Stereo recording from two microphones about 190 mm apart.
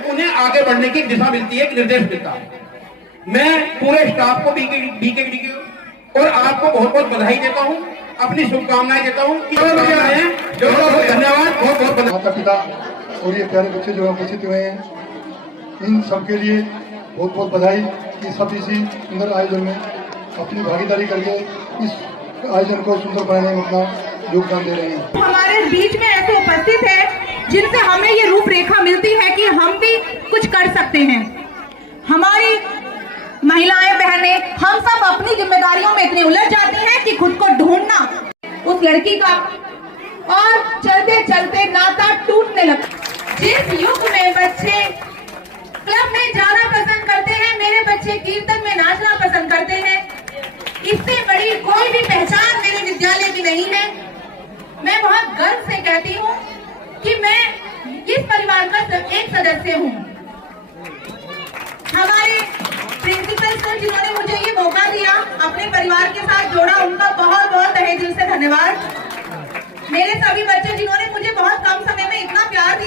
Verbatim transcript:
उन्हें आगे बढ़ने की दिशा मिलती है, निर्देश मिलता है। मैं पूरे स्टाफ को बीकेडी को और आपको बहुत बहुत बधाई देता हूं, अपनी शुभकामनाएं देता हूं। धन्यवाद, बहुत बहुत माता पिता और ये प्यारे बच्चे जो उपस्थित हुए हैं, इन सबके लिए बहुत बहुत बधाई कि सब इसी सुंदर आयोजन में अपनी भागीदारी करके इस आयोजन को सुंदर बनाने में अपना योगदान दे रहे हैं। हमारे बीच में ऐसे उपस्थित है जिनसे हमें ये रूपरेखा मिलती है कि हम भी कुछ कर सकते हैं। हमारी महिलाएं बहनें हम सब अपनी जिम्मेदारियों में इतनी उलझ जाती हैं कि खुद को ढूंढना उस लड़की का और चलते चलते नाता टूटने लगता। जिस युग में बच्चे क्लब में जाना पसंद करते हैं, मेरे बच्चे कीर्तन में नाचना पसंद करते हैं, इससे बड़ी कोई भी पहचान मेरे विद्यालय की नहीं है। मैं बहुत गर्व से कहती हूँ कि मैं इस परिवार का एक सदस्य हूँ। हमारे प्रिंसिपल सर जिन्होंने मुझे ये मौका दिया, अपने परिवार के साथ जोड़ा, उनका बहुत बहुत तहे दिल से धन्यवाद। मेरे सभी बच्चे जिन्होंने मुझे बहुत कम समय में इतना प्यार दिया।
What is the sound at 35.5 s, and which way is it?
A woman's voice, 20° right (ahead or behind).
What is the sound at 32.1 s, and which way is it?
Speech, 55° left (ahead or behind).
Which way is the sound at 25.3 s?
45° left (ahead or behind).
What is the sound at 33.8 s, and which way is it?
A woman's voice, centre (ahead or behind).